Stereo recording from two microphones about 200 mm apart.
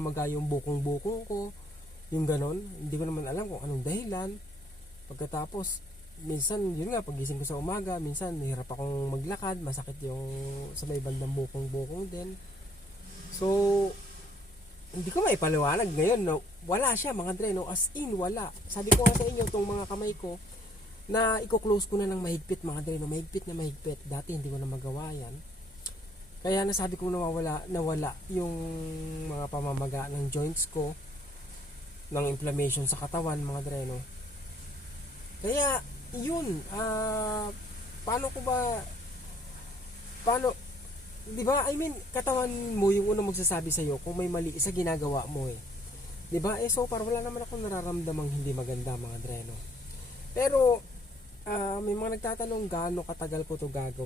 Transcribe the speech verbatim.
Maga yung bukong-bukong ko, yung ganon, hindi ko naman alam kung anong dahilan. Pagkatapos, minsan, yun nga, pagising ko sa umaga, minsan, nahirap akong maglakad, masakit yung sa may bandang bukong-bukong din. So, hindi ko maipaliwanag ngayon, no? Wala siya, mga Dre, no? As in, wala. Sabi ko nga sa inyo, itong mga kamay ko, na i-close ko na ng mahigpit, mga Dre, no? Mahigpit na mahigpit. Dati, hindi ko na magawa yan. Kaya nasabi ko nawawala, nawala yung mga pamamaga ng joints ko, ng inflammation sa katawan, mga Dre, no? Kaya, yun, ah, uh, paano ko ba, paano, di ba, I mean, katawan mo yung unang magsasabi sa'yo kung may mali sa ginagawa mo eh. Di ba, eh, so far, wala naman akong nararamdamang hindi maganda, mga Dre, no? Pero, ah, uh, may mga nagtatanong gaano katagal ko to gagawin.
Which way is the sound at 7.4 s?
15° left (ahead or behind).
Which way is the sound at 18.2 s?
15° left (ahead or behind).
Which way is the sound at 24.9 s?
20° left (ahead or behind).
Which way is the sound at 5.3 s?
15° left (ahead or behind).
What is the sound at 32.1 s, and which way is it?
Speech, 10° left (ahead or behind).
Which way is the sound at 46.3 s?
15° left (ahead or behind).